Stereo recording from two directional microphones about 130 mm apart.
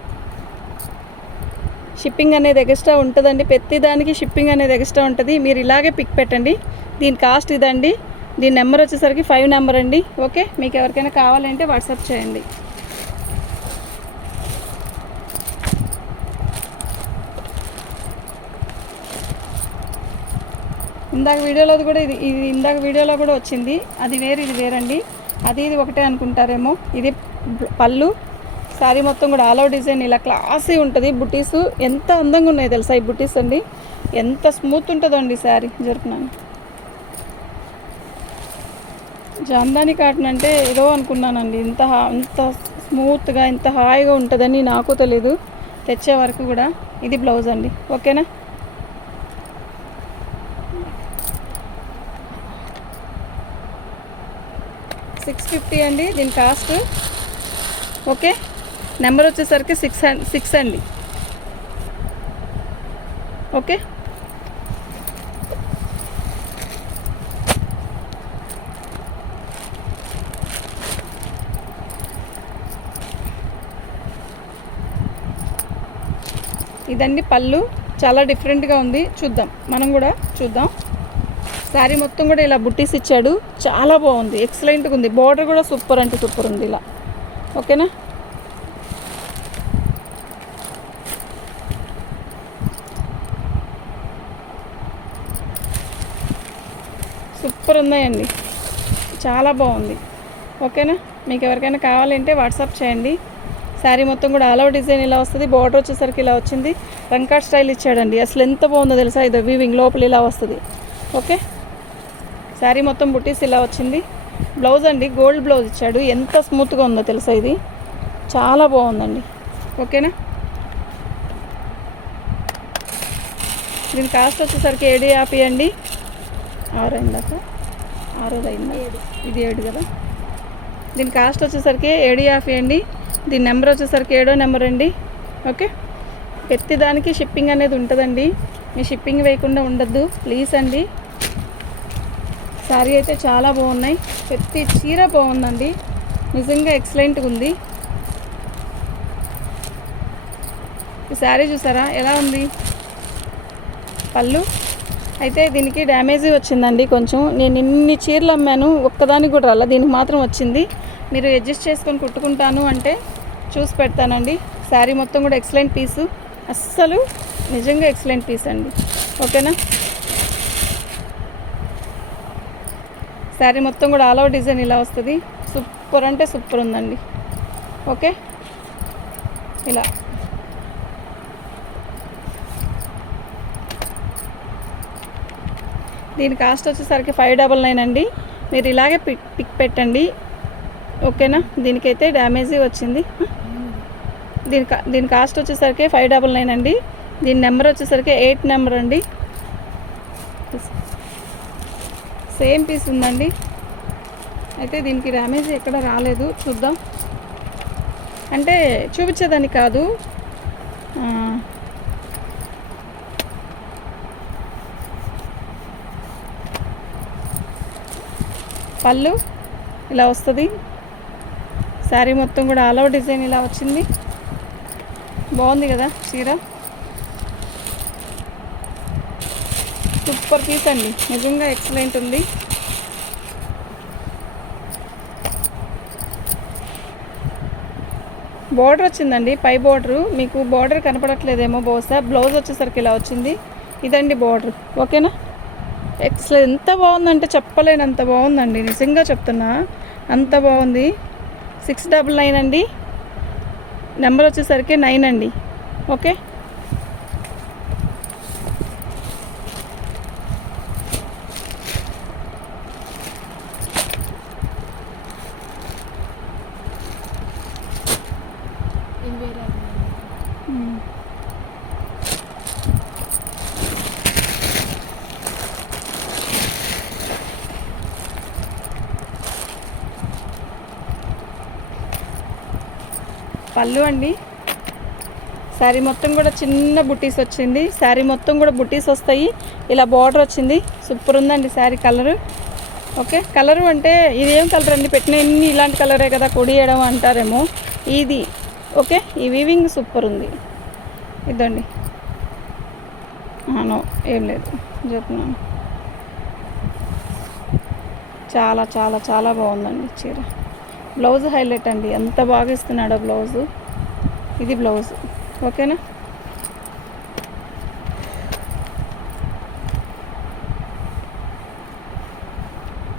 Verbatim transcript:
Shipping అనేది extra ఉంటుందండి, ప్రతి దానికి షిప్పింగ్ అనేది ఎక్స్ట్రా ఉంటుంది. మీరు ఇలాగే పిక్ పెట్టండి. దీని కాస్ట్ ఇదండి. దీని నెంబర్ వచ్చేసరికి ఫైవ్ నెంబర్ అండి. ఓకే, మీకు ఎవరికైనా కావాలంటే వాట్సాప్ చేయండి. ఇందాక వీడియోలో కూడా ఇది ఇది ఇందాక వీడియోలో కూడా వచ్చింది. అది వేరు ఇది వేరండి. అది ఇది ఒకటే అనుకుంటారేమో. ఇది పళ్ళు, శారీ మొత్తం కూడా ఆల్ ఓవర్ డిజైన్ ఇలా క్లాసీ ఉంటుంది. బుటీస్ ఎంత అందంగా ఉన్నాయి తెలుసా ఈ బుటీస్ అండి. ఎంత స్మూత్ ఉంటుందో అండి శారీ. జరుపున్నాను జామ్దాని కాటన్ అంటే ఏదో అనుకున్నానండి. ఇంత ఇంత స్మూత్గా ఇంత హాయిగా ఉంటుందని నాకు తెలీదు తెచ్చే వరకు కూడా. ఇది బ్లౌజ్ అండి. ఓకేనా, సిక్స్ ఫిఫ్టీ అండి దీని కాస్ట్. ఓకే, నెంబర్ వచ్చేసరికి సిక్స్ సిక్స్ అండి. ఓకే, ఇదండి పళ్ళు. చాలా డిఫరెంట్గా ఉంది. చూద్దాం, మనం కూడా చూద్దాం. శారీ మొత్తం కూడా ఇలా బుట్టీస్ ఇచ్చాడు. చాలా బాగుంది, ఎక్సలెంట్గా ఉంది. బార్డర్ కూడా సూపర్ అంటే సూపర్ ఉంది ఇలా. ఓకేనా, సూపర్ ఉన్నాయండి, చాలా బాగుంది. ఓకేనా, మీకు ఎవరికైనా కావాలంటే వాట్సాప్ చేయండి. శారీ మొత్తం కూడా ఆల్ ఓవర్ డిజైన్ ఇలా వస్తుంది. బార్డర్ వచ్చేసరికి ఇలా వచ్చింది. రంకాట్ స్టైల్ ఇచ్చాడండి. అసలు ఎంత బాగుందో తెలుసా. ఇది వీవింగ్ లోపల ఇలా వస్తుంది. ఓకే, శారీ మొత్తం బుటీస్ ఇలా వచ్చింది. బ్లౌజ్ అండి గోల్డ్ బ్లౌజ్ ఇచ్చాడు. ఎంత స్మూత్గా ఉందో తెలుసా. ఇది చాలా బాగుందండి. ఓకేనా, దీని కాస్ట్ వచ్చేసరికి ఏడు యాభై అండి. ఆరు అయిందాక ఆరు అయిందా, ఇది ఏడు కదా. దీని కాస్ట్ వచ్చేసరికి ఏడు యాభై అండి. దీని నెంబర్ వచ్చేసరికి ఏడో నెంబర్ అండి. ఓకే, ప్రతి దానికి షిప్పింగ్ అనేది ఉంటుందండి. మీ షిప్పింగ్ వేయకుండా ఉండద్దు ప్లీజ్ అండి. శారీ అయితే చాలా బాగున్నాయి. ప్రతి చీర బాగుందండి, నిజంగా ఎక్సలెంట్గా ఉంది. ఈ శారీ చూసారా ఎలా ఉంది. పళ్ళు అయితే దీనికి డ్యామేజ్ వచ్చిందండి కొంచెం. నేను ఇన్ని చీరలు అమ్మాను, ఒక్కదానికి కూడా రాలా. దీనికి మాత్రం వచ్చింది. మీరు అడ్జస్ట్ చేసుకొని కుట్టుకుంటాను అంటే చూసి పెడతానండి. శారీ మొత్తం కూడా ఎక్సలెంట్ పీసు, అస్సలు నిజంగా ఎక్సలెంట్ పీస్ అండి. ఓకేనా, శారీ మొత్తం కూడా ఆల్ ఓవర్ డిజైన్ ఇలా వస్తుంది. సూపర్ అంటే సూపర్ ఉందండి. ఓకే, ఇలా దీని కాస్ట్ వచ్చేసరికి ఫైవ్ డబల్ నైన్ అండి. మీరు ఇలాగే పిక్ పిక్ పెట్టండి ఓకేనా. దీనికైతే డ్యామేజీ వచ్చింది. దీని దీని కాస్ట్ వచ్చేసరికి ఫైవ్ డబల్ నైన్ అండి. దీని నెంబర్ వచ్చేసరికి ఎయిట్ నెంబర్ అండి. సేమ్ పీస్ ఉందండి. అయితే దీనికి డ్యామేజ్ ఎక్కడ రాలేదు. చూద్దాం, అంటే చూపించేదాన్ని కాదు, పళ్ళు ఇలా వస్తుంది. శారీ మొత్తం కూడా ఆల్ ఓవర్ డిజైన్ ఇలా వచ్చింది. బాగుంది కదా చీర, సూపర్ పీస్ అండి, నిజంగా ఎక్సలెంట్ ఉంది. బార్డర్ వచ్చిందండి, పై బార్డరు మీకు బార్డర్ కనపడట్లేదేమో బహుశా. బ్లౌజ్ వచ్చేసరికి ఇలా వచ్చింది. ఇదండి బార్డర్ ఓకేనా. ఎక్సలెంట్, ఎంత బాగుందంటే చెప్పలేనంత బాగుందండి, నిజంగా చెప్తున్నా అంత బాగుంది. సిక్స్ డబల్ నైన్ అండి. నెంబర్ వచ్చేసరికి నైన్ అండి. ఓకే, పళ్ళు అండి. శారీ మొత్తం కూడా చిన్న బుట్టీస్ వచ్చింది. శారీ మొత్తం కూడా బుట్టీస్ వస్తాయి. ఇలా బార్డర్ వచ్చింది. సూపర్ ఉందండి శారీ కలరు. ఓకే, కలరు అంటే ఇదేం కలర్ అండి, పెట్టిన ఎన్ని ఇలాంటి కలరే కదా కొడియడం అంటారేమో ఇది. ఓకే, ఈ వీవింగ్ సూపర్ ఉంది. ఇదండి, నో ఏం లేదు చెప్తున్నాను. చాలా చాలా చాలా బాగుందండి చీర. బ్లౌజ్ హైలైట్ అండి, ఎంత బాగా ఇస్తున్నాడో బ్లౌజు. ఇది బ్లౌజ్ ఓకేనా.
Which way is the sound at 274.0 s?
90° left.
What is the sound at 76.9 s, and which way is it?
Speech, 90° left.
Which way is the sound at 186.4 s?
90° left.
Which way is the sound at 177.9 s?
70° left (ahead or behind).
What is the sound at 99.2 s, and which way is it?
A woman's voice, 70° left (ahead or behind).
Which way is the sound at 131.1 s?
90° left.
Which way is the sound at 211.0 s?
80° left.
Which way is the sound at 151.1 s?
90° left.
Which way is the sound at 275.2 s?
20° left (ahead or behind).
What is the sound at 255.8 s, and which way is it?
Speech, 55° left (ahead or behind).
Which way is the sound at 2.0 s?
60° left (ahead or behind).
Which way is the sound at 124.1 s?
90° left.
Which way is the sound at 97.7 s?
70° left (ahead or behind).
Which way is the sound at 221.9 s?
65° left (ahead or behind).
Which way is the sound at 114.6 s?
65° left (ahead or behind).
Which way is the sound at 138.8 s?
90° left.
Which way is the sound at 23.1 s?
70° left (ahead or behind).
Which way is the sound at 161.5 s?
90° left.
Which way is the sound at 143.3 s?
90° left.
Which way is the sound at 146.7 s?
90° left.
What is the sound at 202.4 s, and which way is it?
Speech, 90° left.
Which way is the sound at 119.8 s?
90° left.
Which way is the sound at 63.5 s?
75° left (ahead or behind).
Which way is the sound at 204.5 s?
90° left.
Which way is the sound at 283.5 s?
90° left.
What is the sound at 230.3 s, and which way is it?
A woman's voice, 65° left (ahead or behind).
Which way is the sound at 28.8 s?
60° left (ahead or behind).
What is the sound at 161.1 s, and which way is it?
Speech, 90° left.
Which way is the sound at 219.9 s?
65° left (ahead or behind).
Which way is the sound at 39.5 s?
90° left.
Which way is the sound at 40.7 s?
65° left (ahead or behind).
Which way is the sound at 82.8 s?
50° left (ahead or behind).